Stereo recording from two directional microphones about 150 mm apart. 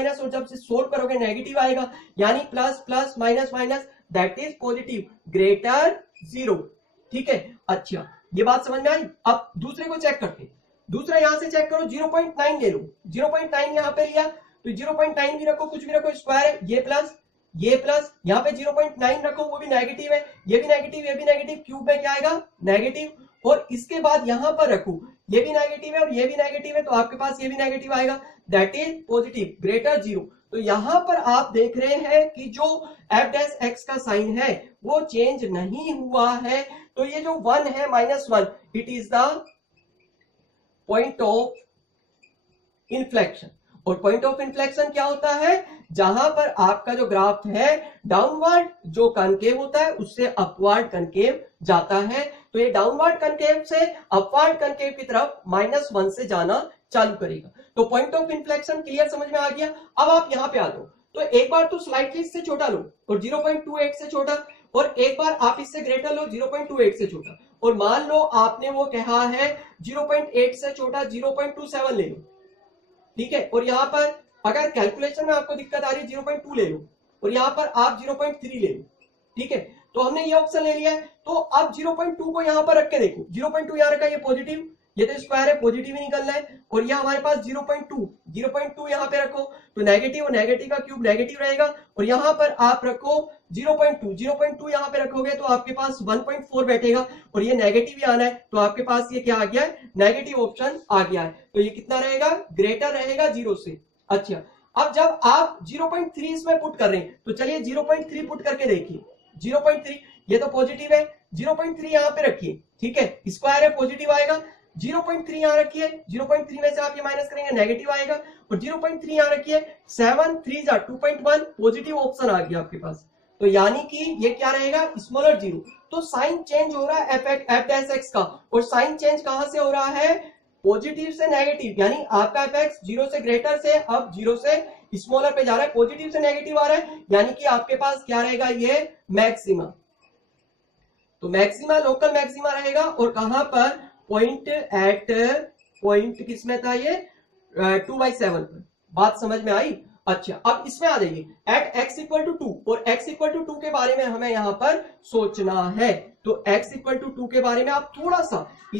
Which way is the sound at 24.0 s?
15° right (ahead or behind).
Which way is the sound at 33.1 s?
20° right (ahead or behind).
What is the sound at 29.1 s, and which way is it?
A woman's voice, 20° right (ahead or behind).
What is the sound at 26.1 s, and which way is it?
A woman's voice, 15° right (ahead or behind).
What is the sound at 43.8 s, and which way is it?
A woman's voice, 20° right (ahead or behind).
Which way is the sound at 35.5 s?
20° right (ahead or behind).